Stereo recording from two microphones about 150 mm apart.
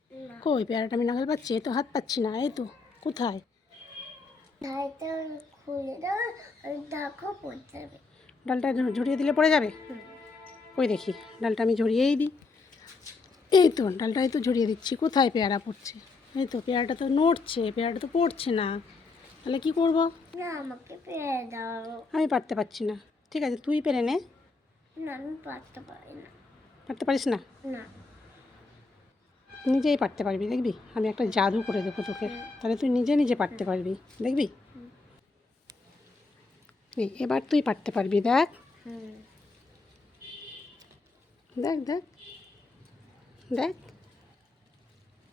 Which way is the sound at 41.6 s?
25° left (ahead or behind).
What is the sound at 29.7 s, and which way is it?
A woman's voice, centre (ahead or behind).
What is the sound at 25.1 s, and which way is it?
A woman's voice, 15° right (ahead or behind).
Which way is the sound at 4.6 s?
20° right (ahead or behind).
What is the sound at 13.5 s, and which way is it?
A woman's voice, 25° left (ahead or behind).